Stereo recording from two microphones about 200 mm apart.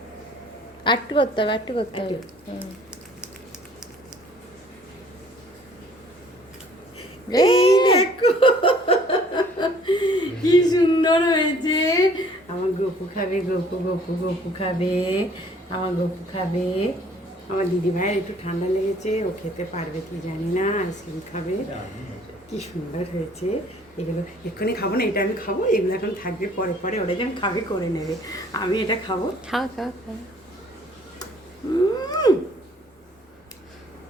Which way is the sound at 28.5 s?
20° left (ahead or behind).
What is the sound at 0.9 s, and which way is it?
A woman's voice, 25° left (ahead or behind).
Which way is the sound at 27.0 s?
25° left (ahead or behind).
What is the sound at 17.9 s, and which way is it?
Speech, 35° left (ahead or behind).